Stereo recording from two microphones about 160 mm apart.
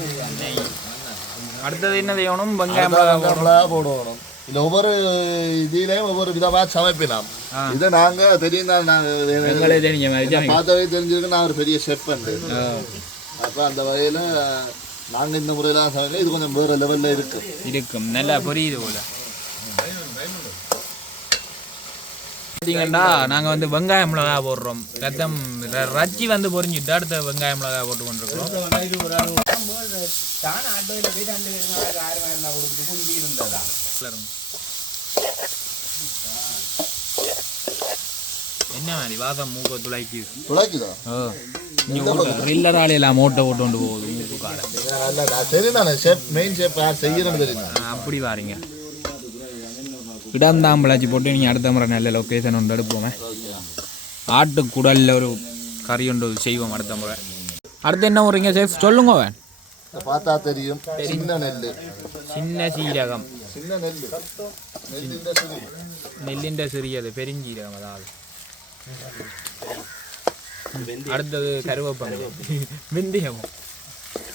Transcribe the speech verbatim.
அடுத்தது என்ன செய்யணும்? வெங்காயம் மிளகா போடணும். இல்லை ஒவ்வொரு இதிலையும் ஒவ்வொரு விதமாக சமைப்பினாம். இதை நாங்கள் தெரியும் தான், நாங்கள் தெரிஞ்ச மாதிரி பார்த்தாவே தெரிஞ்சிருக்கு. நான் ஒரு பெரிய ஷெஃப் உண்டு. அப்போ அந்த வகையில் நாங்கள் இந்த முறையில் தான் சமைக்கிறோம். இது கொஞ்சம் வேறு லெவலில் இருக்கும் இருக்கும் நல்லா புரியுது போல. பார்த்தீங்கன்னா நாங்கள் வந்து வெங்காயம் மிளகா போடுறோம். ரத்தம் ரச்சி வந்து பொரிஞ்சுட்டு அடுத்த வெங்காயம் மிளகா போட்டு கொண்டிருக்கிறோம். என்ன மாதிரி வாசம் மூக்க துளைக்கு துளைக்குதா? ரில்லர் ஆலையெல்லாம் மூட்டை போட்டு கொண்டு போகுது மூக்கு காலம். தெரியுதானே ஷெஃப் மெயின் ஷெஃப் செய்யணும் தெரியும். அப்படி வாரீங்க இடம் தான் பிளாச்சி போட்டு நீங்கள் அடுத்த முறை நல்ல லொக்கேஷன் ஒன்று எடுப்போமே. ஆட்டு குடலில் ஒரு கறி ஒன்று செய்வோம் அடுத்த முறை. அடுத்து என்ன போடுறீங்க ஷெஃப் சொல்லுங்க? வேன் பார்த்தா தெரியும். சின்ன நெல், சின்ன சீரகம், சின்ன நெல், நெல்லிൻ്റെ சிறியது பெருஞ்சீரகம். அதாவது அடுத்தது கருவேப்பிலை, வெந்தயம்.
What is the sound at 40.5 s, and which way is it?
Speech, 35° left (ahead or behind).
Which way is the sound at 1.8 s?
20° left (ahead or behind).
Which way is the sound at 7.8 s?
60° left (ahead or behind).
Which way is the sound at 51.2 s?
55° left (ahead or behind).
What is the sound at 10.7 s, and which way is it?
Speech, 35° left (ahead or behind).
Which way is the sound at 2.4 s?
5° left (ahead or behind).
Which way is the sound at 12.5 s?
90° left.